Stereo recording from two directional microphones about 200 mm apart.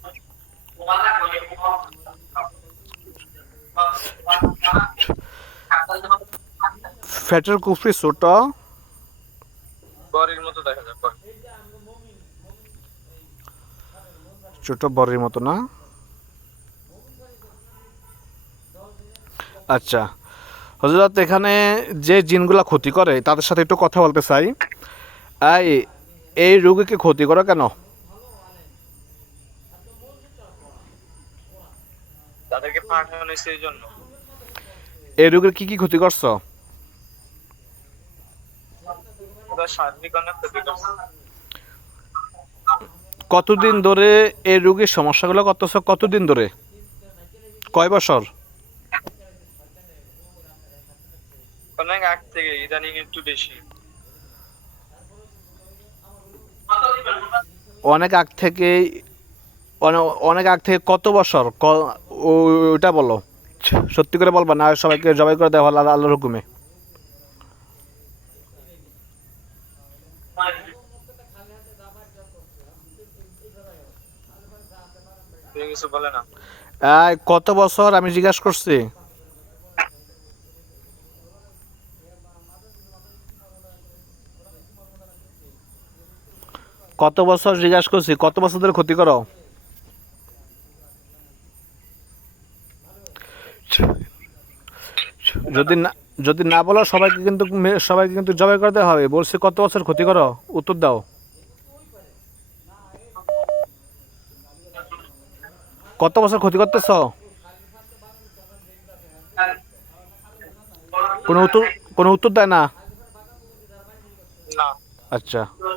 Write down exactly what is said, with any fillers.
ফ্যাটের কুফরি ছোট বড়ির মতো দেখা যায়, ছোট বড়ির মতো না। আচ্ছা হযরত, এখানে যে জিনগুলা ক্ষতি করে তাদের সাথে একটু কথা বলতে চাই। এই এই রোগীকে ক্ষতি করে কেন? তাদেরকে পাঠানো হয়েছে এই জন্য। এই রোগীর কি কি ক্ষতি করছো? কতদিন ধরে এই রোগীর সমস্যাগুলো করতেছ? কতদিন ধরে? কয় বছর? অনেক আগ থেকে, ইদানিং একটু বেশি। অনেক আগ থেকে অনেক আগ থেকে কত বছর ওটা বলো, সত্যি করে বলবা না সবাইকে জবাই করে দেওয়া হলো আল্লাহর হুকুমে। কত বছর আমি জিজ্ঞাসা করছি? কত বছর জিজ্ঞাসা করছি? কত বছর ধরে ক্ষতি করো? যদি না যদি না বলো সবাইকে কিন্তু সবাইকে কিন্তু জবাই করতে হবে। বলছি কত বছর ক্ষতি করো, উত্তর দাও। কত বছর ক্ষতি করতেছ? কোনো উত্তর কোনো উত্তর দেয় না? আচ্ছা।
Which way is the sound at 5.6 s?
45° right (ahead or behind).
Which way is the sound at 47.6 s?
5° left (ahead or behind).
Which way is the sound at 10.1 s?
45° right (ahead or behind).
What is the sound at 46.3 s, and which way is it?
Speech, 5° left (ahead or behind).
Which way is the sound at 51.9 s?
40° right (ahead or behind).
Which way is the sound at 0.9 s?
45° right (ahead or behind).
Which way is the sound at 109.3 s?
40° right (ahead or behind).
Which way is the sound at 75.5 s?
45° right (ahead or behind).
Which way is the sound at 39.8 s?
50° right (ahead or behind).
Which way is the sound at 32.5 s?
45° right (ahead or behind).